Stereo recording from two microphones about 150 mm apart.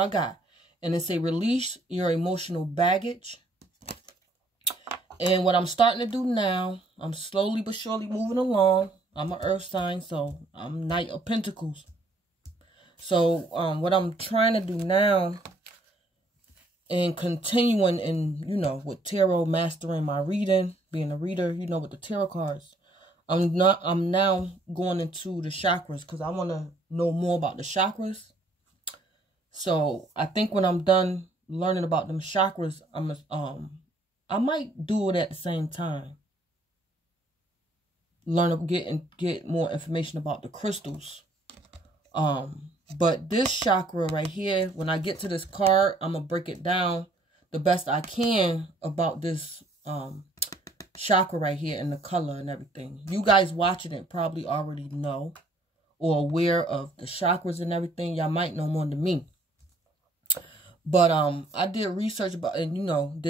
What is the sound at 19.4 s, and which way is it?
Speech, 50° right (ahead or behind).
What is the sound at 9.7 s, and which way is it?
Speech, 30° left (ahead or behind).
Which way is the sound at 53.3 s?
35° left (ahead or behind).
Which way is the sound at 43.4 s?
30° left (ahead or behind).